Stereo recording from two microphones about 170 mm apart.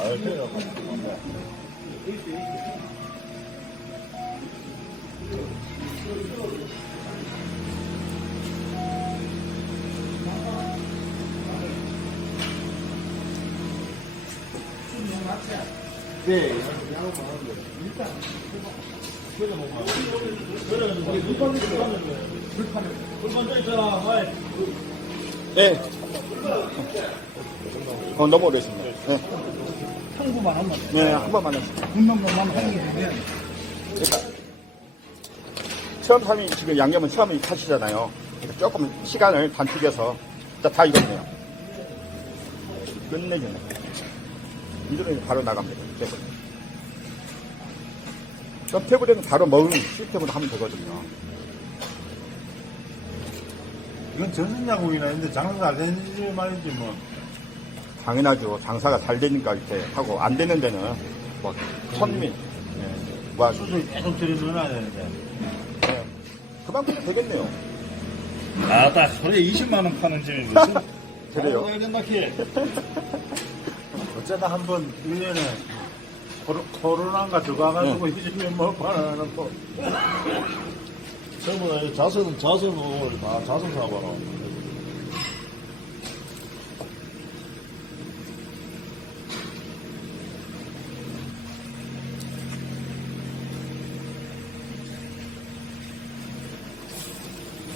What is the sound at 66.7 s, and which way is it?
Speech, 20° right (ahead or behind).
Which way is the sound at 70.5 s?
20° right (ahead or behind).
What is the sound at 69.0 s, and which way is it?
A man's voice, 70° right (ahead or behind).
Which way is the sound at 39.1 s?
10° right (ahead or behind).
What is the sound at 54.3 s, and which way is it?
A man's voice, 20° left (ahead or behind).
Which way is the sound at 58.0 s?
15° right (ahead or behind).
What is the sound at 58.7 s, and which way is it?
A man's voice, 15° right (ahead or behind).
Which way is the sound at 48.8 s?
15° right (ahead or behind).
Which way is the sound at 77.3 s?
15° right (ahead or behind).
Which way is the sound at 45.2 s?
15° right (ahead or behind).